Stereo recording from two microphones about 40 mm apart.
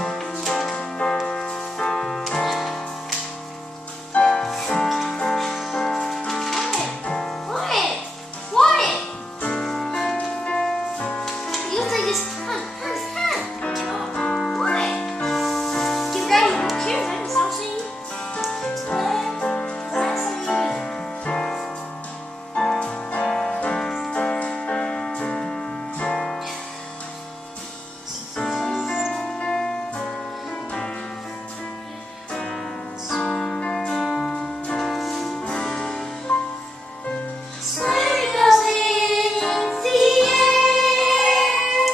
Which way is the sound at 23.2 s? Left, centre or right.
Centre.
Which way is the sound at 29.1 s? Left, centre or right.
Centre.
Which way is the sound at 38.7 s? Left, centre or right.
Centre.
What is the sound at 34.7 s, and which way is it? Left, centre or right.
Music, centre.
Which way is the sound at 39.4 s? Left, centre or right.
Centre.